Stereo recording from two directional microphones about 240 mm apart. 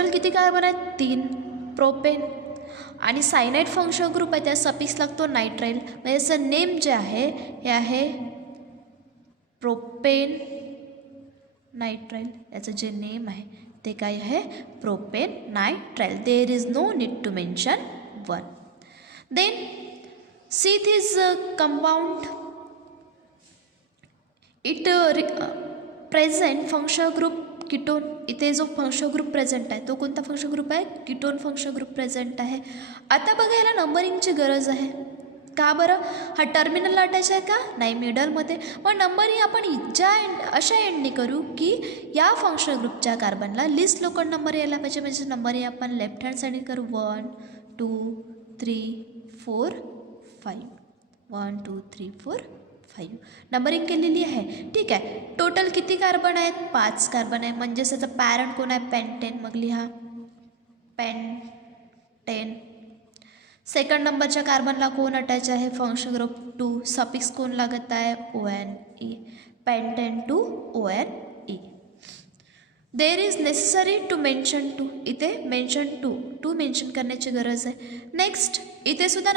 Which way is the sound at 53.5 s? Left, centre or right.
Right.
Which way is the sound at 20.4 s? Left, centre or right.
Right.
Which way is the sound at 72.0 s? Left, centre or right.
Right.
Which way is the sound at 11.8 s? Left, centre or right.
Right.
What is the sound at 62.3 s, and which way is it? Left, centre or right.
A woman's voice, right.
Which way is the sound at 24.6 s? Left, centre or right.
Right.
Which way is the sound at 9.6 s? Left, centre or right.
Right.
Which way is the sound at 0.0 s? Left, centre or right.
Right.